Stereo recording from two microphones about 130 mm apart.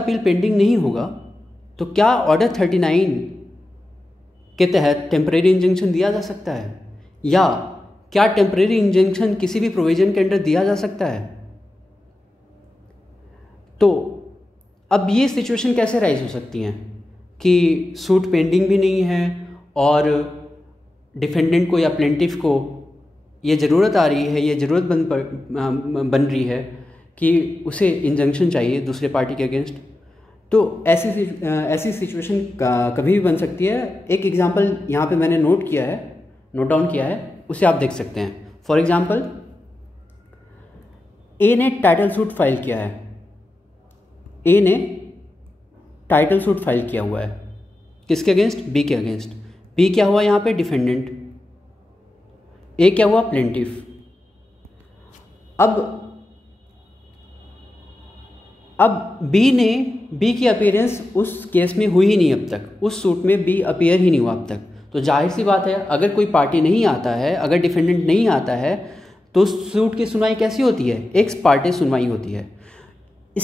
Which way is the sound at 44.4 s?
15° left (ahead or behind).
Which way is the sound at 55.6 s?
20° left (ahead or behind).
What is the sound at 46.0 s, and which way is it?
Speech, 15° left (ahead or behind).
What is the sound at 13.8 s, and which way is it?
A man's voice, 5° left (ahead or behind).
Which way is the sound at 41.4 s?
15° left (ahead or behind).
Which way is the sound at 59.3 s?
Centre (ahead or behind).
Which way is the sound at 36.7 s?
10° left (ahead or behind).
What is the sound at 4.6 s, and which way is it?
A man's voice, centre (ahead or behind).